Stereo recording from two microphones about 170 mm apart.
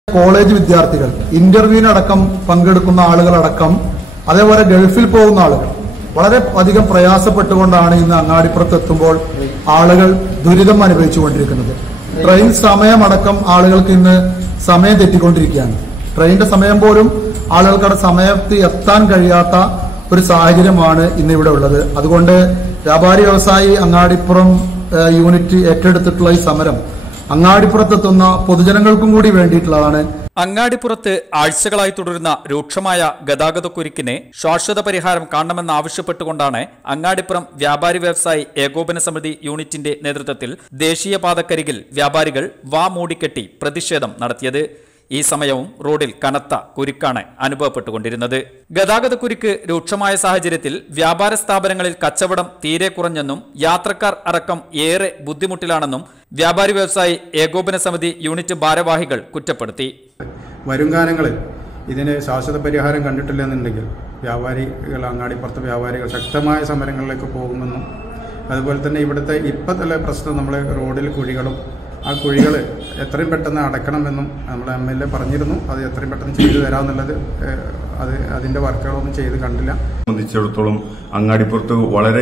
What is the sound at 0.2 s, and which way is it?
A man's voice, 20° right (ahead or behind).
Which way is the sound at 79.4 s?
15° right (ahead or behind).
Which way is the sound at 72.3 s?
15° right (ahead or behind).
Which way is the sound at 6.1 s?
20° right (ahead or behind).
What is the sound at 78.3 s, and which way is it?
A man's voice, centre (ahead or behind).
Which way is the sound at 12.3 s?
20° right (ahead or behind).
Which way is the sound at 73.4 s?
Centre (ahead or behind).